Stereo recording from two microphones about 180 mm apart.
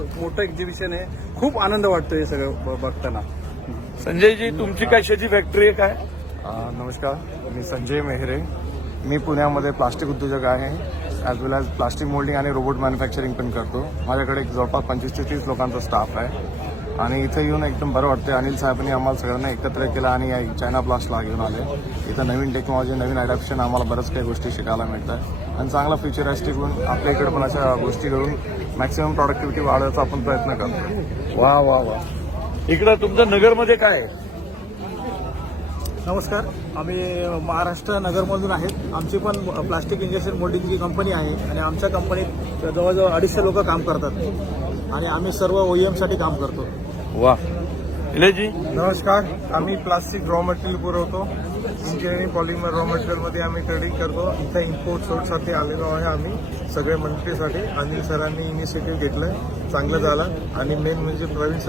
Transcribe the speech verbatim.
मोठं एक्झिबिशन आहे, खूप आनंद वाटतो हे सगळं बघताना. संजयजी, तुमची कशाची फॅक्टरी आहे काय? नमस्कार, मी संजय मेहरे. मी पुण्यामध्ये प्लास्टिक उद्योजक आहे, ॲज वेल ॲज प्लास्टिक मोल्डिंग आणि रोबोट मॅन्युफॅक्चरिंग पण करतो. माझ्याकडे जवळपास पंचवीस ते तीस लोकांचा स्टाफ आहे आणि इथे येऊन एकदम बरं वाटतं. अनिल साहेबांनी आम्हाला सगळ्यांना एकत्र केलं आणि चायना प्लास्टला घेऊन आले. इथं नवीन टेक्नॉलॉजी, नवीन अडॅप्शन, आम्हाला बरंच काही गोष्टी शिकायला मिळतात आणि चांगला फ्युचरिस्टिक होऊन आपल्या इकडे पण अशा गोष्टी करून मॅक्सिमम प्रॉडक्टिव्हिटी वाढवायचा आपण प्रयत्न करतो. वा वा वा. इकडं तुमचं नगरमध्ये काय आहे? नमस्कार, आम्ही महाराष्ट्र नगरमधून आहेत. आमची पण प्लास्टिक इंजेक्शन मोल्डिंगची कंपनी आहे आणि आमच्या कंपनीत जवळजवळ अडीचशे लोक काम करतात आणि आम्ही सर्व ओईएमसाठी काम करतो. वा. इलेजी, नमस्कार, आम्ही प्लास्टिक रॉ मटेरियल पुरवतो. इंजिनिअरिंग पॉलिमर रॉ मटेरियलमध्ये आम्ही ट्रेडिंग करतो. इथे इम्पोर्ट सोर्टसाठी आलेलो आहे आम्ही सगळ्या मंत्रीसाठी. अनिल सरांनी इनिशिएटिव्ह घेतलाय, चांगलं झालं आणि मेन म्हणजे प्रवीण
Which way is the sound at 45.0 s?
20° right (ahead or behind).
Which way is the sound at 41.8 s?
15° right (ahead or behind).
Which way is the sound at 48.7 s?
15° right (ahead or behind).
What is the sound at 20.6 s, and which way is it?
A man's voice, 15° right (ahead or behind).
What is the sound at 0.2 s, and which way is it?
Speech, 15° right (ahead or behind).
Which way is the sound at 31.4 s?
20° left (ahead or behind).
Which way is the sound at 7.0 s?
15° right (ahead or behind).